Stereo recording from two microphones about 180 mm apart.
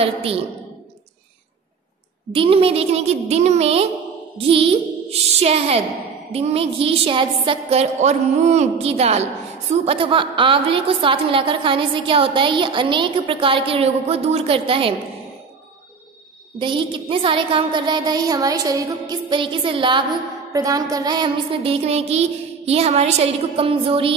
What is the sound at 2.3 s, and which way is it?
A woman's voice, 30° right (ahead or behind).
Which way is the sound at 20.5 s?
20° right (ahead or behind).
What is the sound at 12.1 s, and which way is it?
A woman's voice, 30° right (ahead or behind).